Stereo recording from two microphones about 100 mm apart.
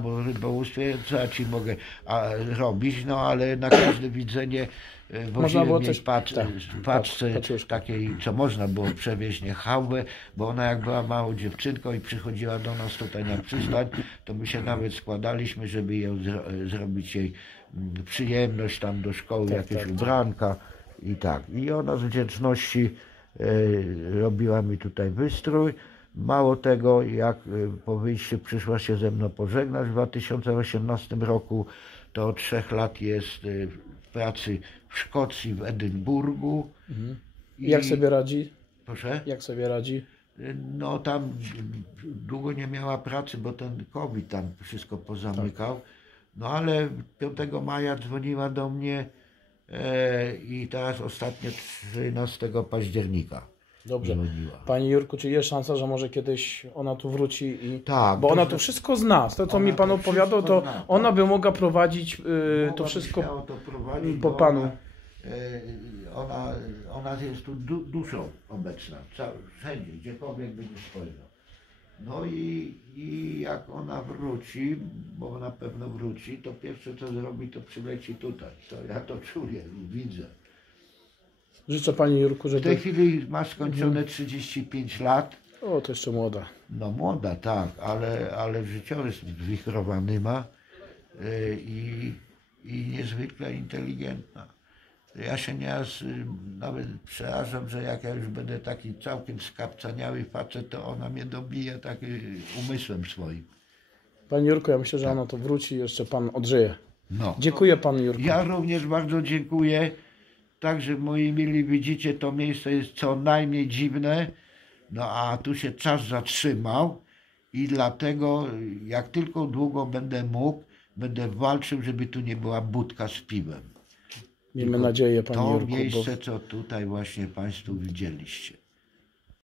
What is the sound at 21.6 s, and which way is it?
Speech, 30° left (ahead or behind).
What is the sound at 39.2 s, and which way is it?
A man's voice, 40° left (ahead or behind).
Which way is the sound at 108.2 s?
15° left (ahead or behind).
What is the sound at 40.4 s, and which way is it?
Speech, 15° left (ahead or behind).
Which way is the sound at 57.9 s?
40° left (ahead or behind).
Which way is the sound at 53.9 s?
25° left (ahead or behind).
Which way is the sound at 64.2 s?
20° left (ahead or behind).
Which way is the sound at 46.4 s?
15° left (ahead or behind).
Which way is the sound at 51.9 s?
40° left (ahead or behind).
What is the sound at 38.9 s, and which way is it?
Speech, 15° left (ahead or behind).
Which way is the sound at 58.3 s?
25° left (ahead or behind).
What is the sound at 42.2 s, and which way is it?
Speech, 15° left (ahead or behind).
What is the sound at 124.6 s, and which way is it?
Speech, 45° left (ahead or behind).